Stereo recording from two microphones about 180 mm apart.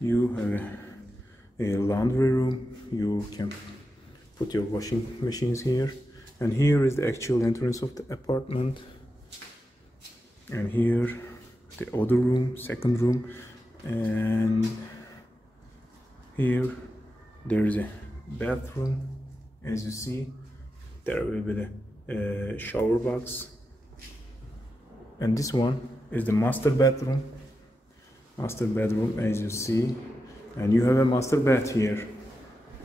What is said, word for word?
you have a laundry room. You can put your washing machines here, and here is the actual entrance of the apartment, and here the other room, second room, and here there is a bathroom. As you see, there will be the uh, shower box, and this one is the master bedroom. Master bedroom, as you see, and you have a master bath here.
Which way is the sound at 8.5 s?
30° left (ahead or behind).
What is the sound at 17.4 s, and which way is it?
Speech, 10° left (ahead or behind).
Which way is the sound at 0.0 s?
10° left (ahead or behind).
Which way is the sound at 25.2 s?
20° left (ahead or behind).